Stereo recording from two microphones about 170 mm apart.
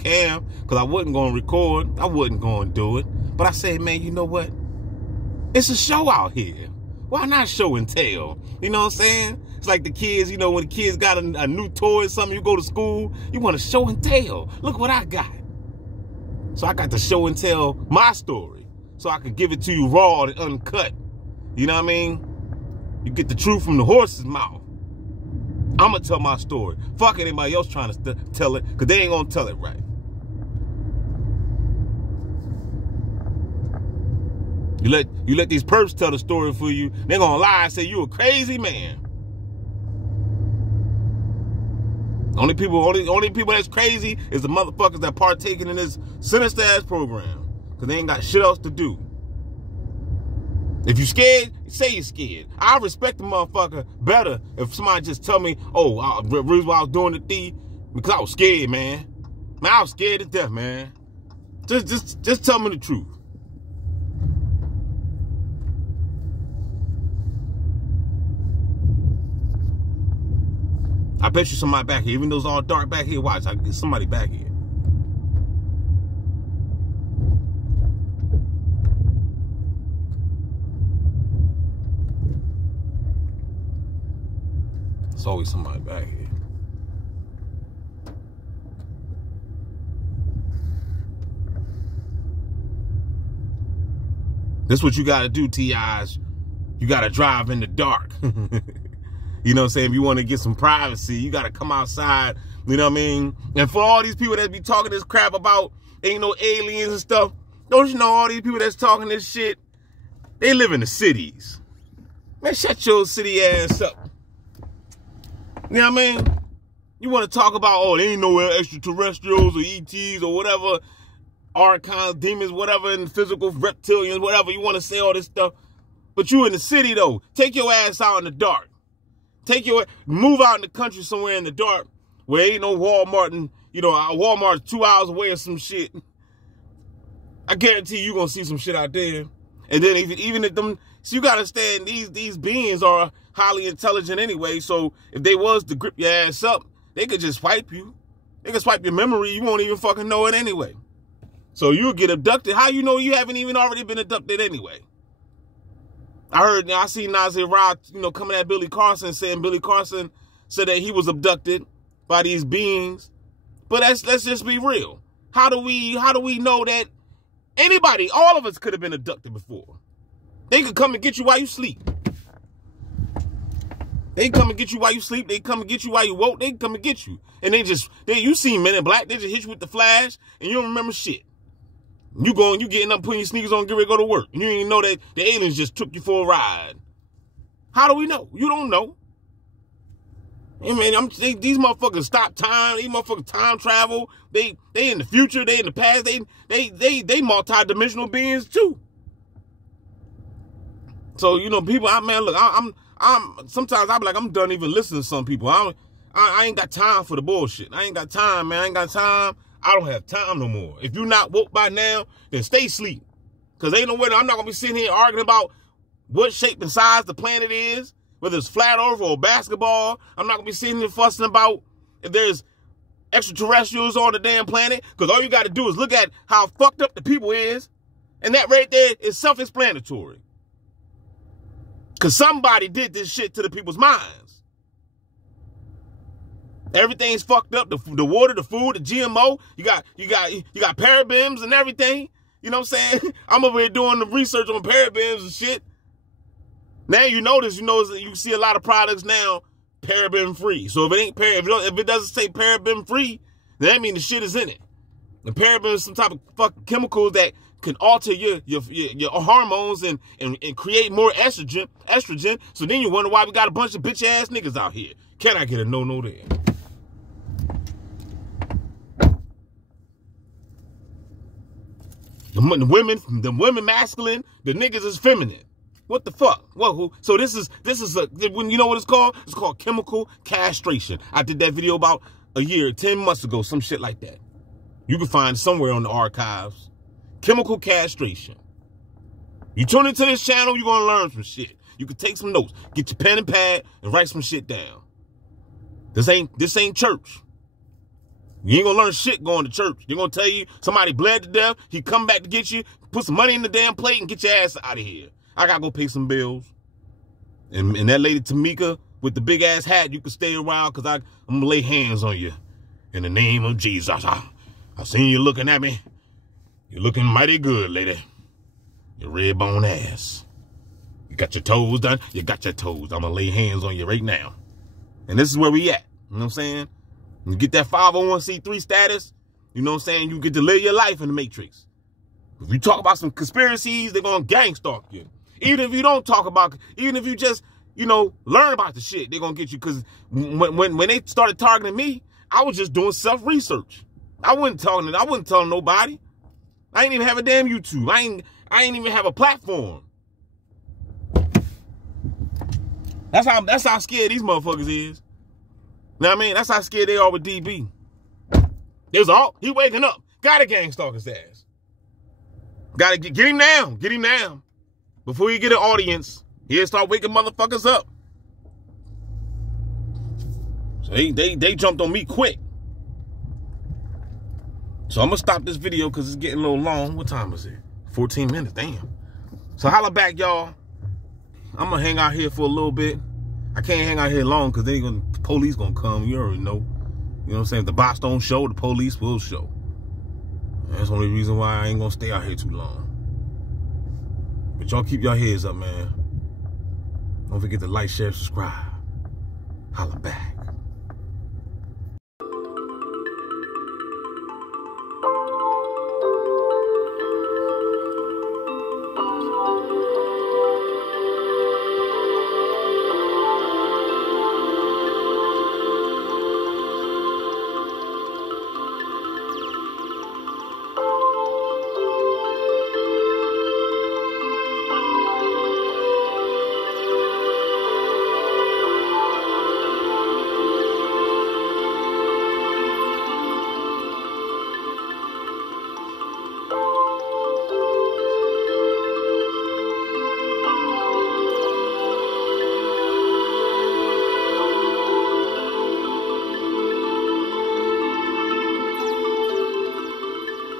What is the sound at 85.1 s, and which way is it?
Speech, 30° right (ahead or behind).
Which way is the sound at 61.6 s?
25° right (ahead or behind).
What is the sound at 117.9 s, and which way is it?
A man's voice, 25° right (ahead or behind).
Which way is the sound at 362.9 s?
5° right (ahead or behind).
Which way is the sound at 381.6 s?
15° right (ahead or behind).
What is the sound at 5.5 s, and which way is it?
Speech, 30° right (ahead or behind).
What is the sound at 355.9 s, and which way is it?
Speech, 25° right (ahead or behind).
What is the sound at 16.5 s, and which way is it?
Speech, 30° right (ahead or behind).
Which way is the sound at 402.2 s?
25° right (ahead or behind).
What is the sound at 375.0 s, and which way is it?
Speech, 25° right (ahead or behind).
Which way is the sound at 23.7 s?
30° right (ahead or behind).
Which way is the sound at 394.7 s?
20° right (ahead or behind).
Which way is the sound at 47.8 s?
25° right (ahead or behind).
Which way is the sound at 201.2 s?
30° right (ahead or behind).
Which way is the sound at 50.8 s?
30° right (ahead or behind).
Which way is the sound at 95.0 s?
25° right (ahead or behind).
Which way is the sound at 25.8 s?
30° right (ahead or behind).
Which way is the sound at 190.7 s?
30° right (ahead or behind).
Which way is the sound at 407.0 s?
25° right (ahead or behind).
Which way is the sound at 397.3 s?
20° right (ahead or behind).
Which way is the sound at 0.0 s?
30° right (ahead or behind).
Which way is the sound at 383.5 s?
30° right (ahead or behind).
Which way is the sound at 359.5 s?
30° right (ahead or behind).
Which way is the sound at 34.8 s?
30° right (ahead or behind).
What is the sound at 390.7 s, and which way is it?
Speech, 20° right (ahead or behind).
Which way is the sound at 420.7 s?
25° right (ahead or behind).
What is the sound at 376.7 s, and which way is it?
Speech, centre (ahead or behind).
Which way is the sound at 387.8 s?
10° right (ahead or behind).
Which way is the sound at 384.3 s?
15° right (ahead or behind).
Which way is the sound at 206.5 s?
30° right (ahead or behind).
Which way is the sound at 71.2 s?
25° right (ahead or behind).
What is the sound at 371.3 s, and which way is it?
Speech, 25° right (ahead or behind).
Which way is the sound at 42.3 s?
30° right (ahead or behind).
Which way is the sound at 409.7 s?
30° right (ahead or behind).